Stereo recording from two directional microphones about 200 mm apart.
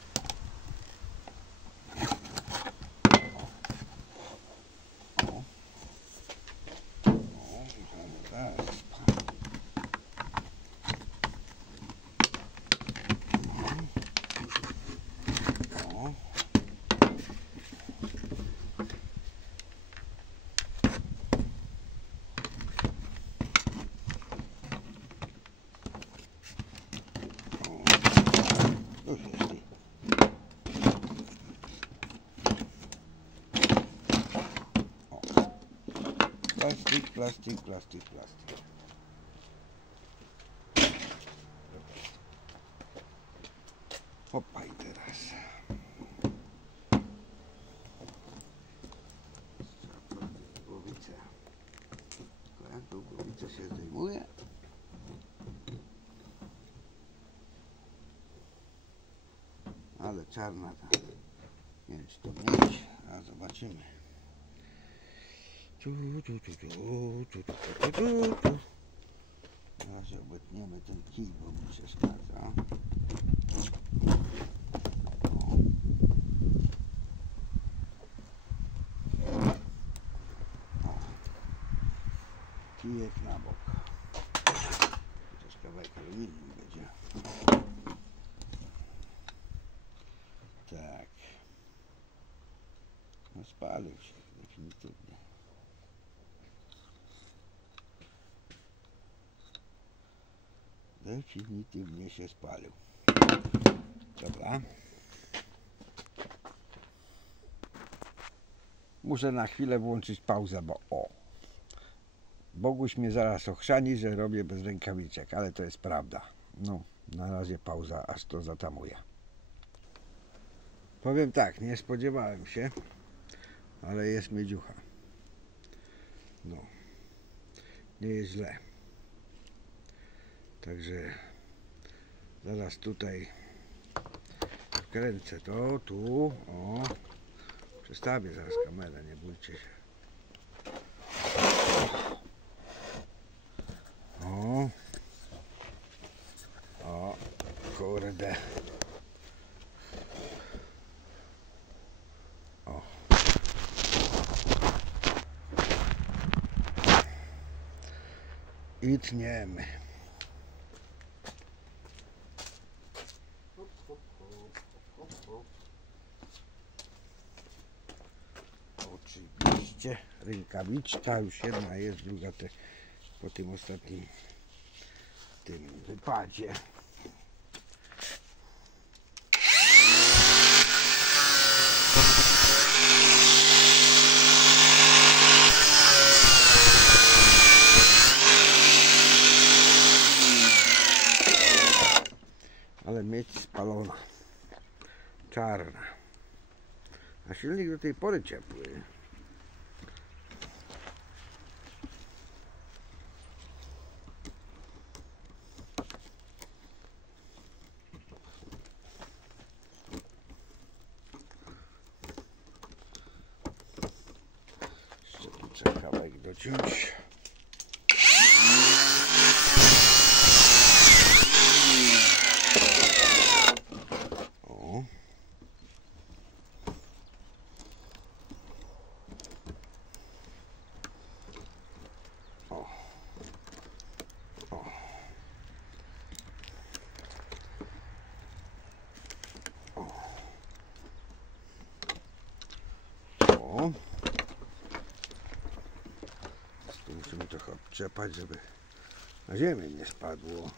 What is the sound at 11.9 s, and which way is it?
Computer keyboard, 5° right (ahead or behind).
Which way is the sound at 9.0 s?
5° right (ahead or behind).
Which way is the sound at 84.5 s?
5° right (ahead or behind).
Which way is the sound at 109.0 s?
25° right (ahead or behind).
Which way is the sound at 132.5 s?
60° right (ahead or behind).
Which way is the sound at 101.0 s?
30° right (ahead or behind).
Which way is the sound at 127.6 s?
60° right (ahead or behind).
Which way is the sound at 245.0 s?
10° right (ahead or behind).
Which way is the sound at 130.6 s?
60° right (ahead or behind).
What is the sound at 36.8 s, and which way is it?
Speech, 15° right (ahead or behind).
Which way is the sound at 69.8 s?
35° right (ahead or behind).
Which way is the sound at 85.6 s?
35° right (ahead or behind).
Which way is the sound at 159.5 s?
45° right (ahead or behind).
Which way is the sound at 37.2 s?
30° right (ahead or behind).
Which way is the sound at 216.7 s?
45° right (ahead or behind).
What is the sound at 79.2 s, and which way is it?
Zipper, 5° right (ahead or behind).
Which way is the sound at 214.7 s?
30° right (ahead or behind).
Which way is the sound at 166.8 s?
20° left (ahead or behind).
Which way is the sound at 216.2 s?
40° right (ahead or behind).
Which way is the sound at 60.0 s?
25° right (ahead or behind).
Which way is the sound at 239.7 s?
15° right (ahead or behind).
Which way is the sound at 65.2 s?
50° right (ahead or behind).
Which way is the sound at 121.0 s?
35° right (ahead or behind).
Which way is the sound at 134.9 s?
60° right (ahead or behind).